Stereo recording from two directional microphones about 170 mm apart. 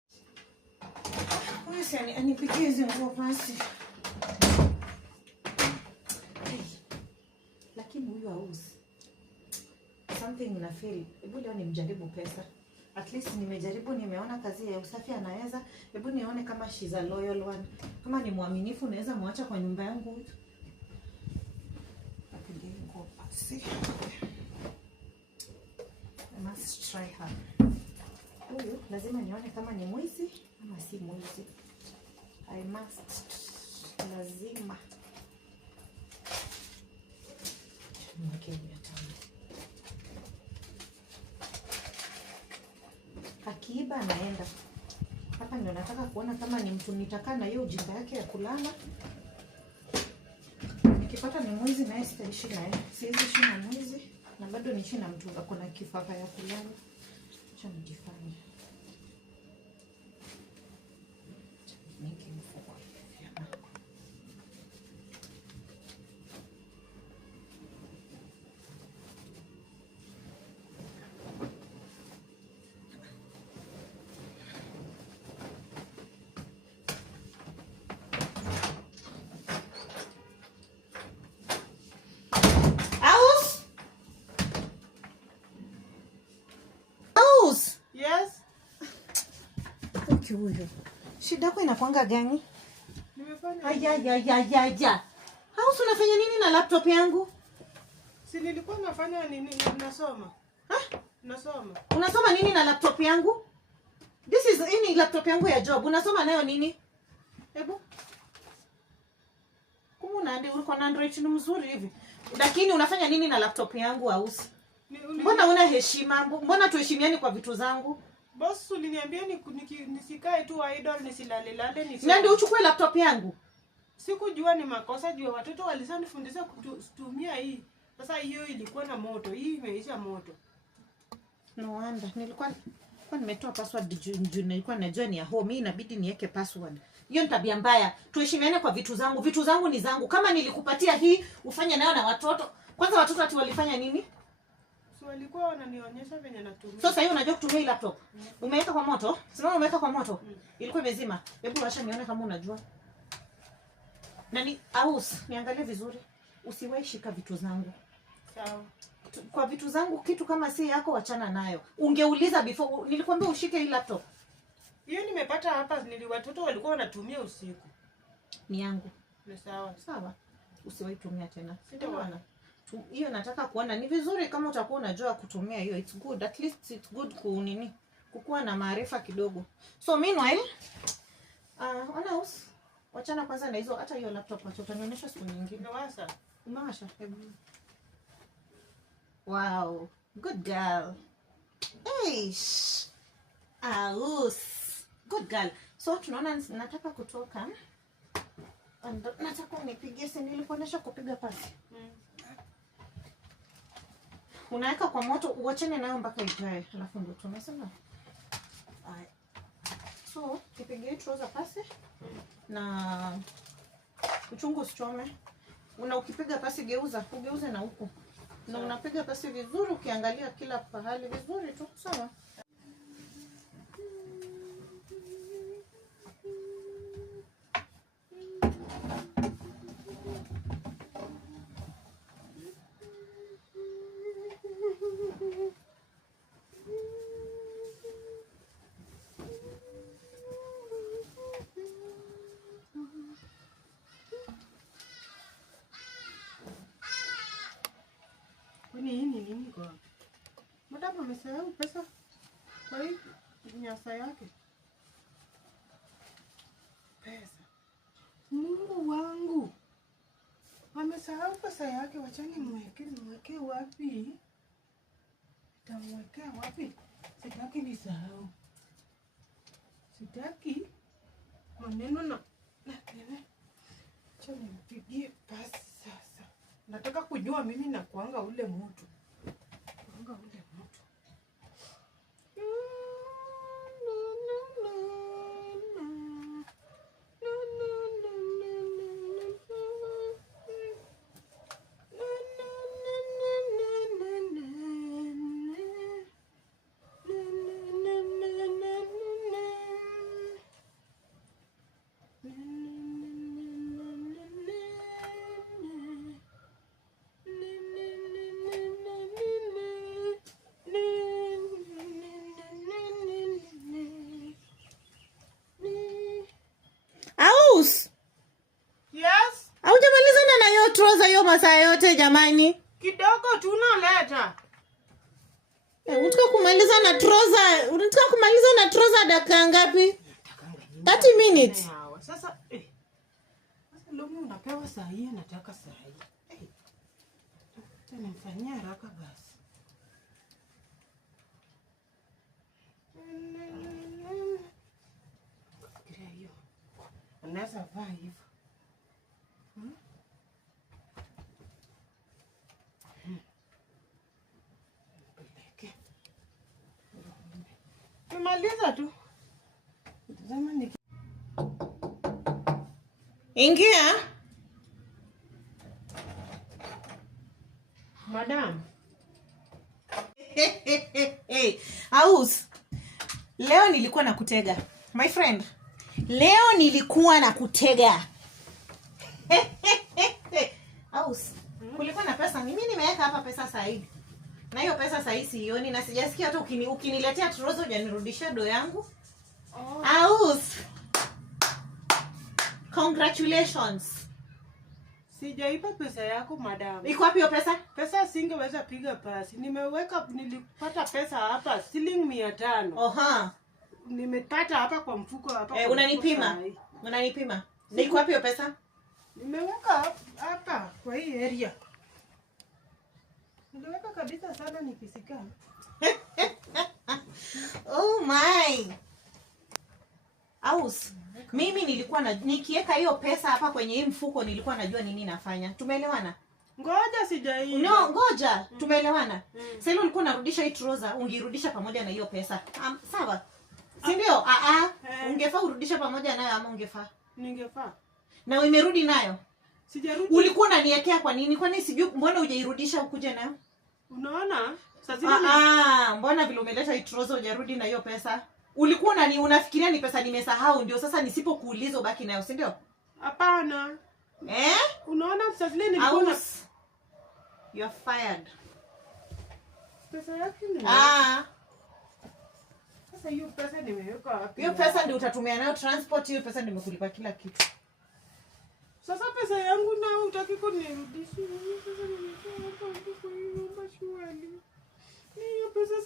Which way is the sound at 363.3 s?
40° left (ahead or behind).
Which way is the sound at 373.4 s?
20° left (ahead or behind).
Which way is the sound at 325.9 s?
25° left (ahead or behind).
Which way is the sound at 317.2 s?
15° left (ahead or behind).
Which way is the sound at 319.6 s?
20° left (ahead or behind).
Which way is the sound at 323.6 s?
Centre (ahead or behind).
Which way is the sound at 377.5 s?
35° left (ahead or behind).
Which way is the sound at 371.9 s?
15° left (ahead or behind).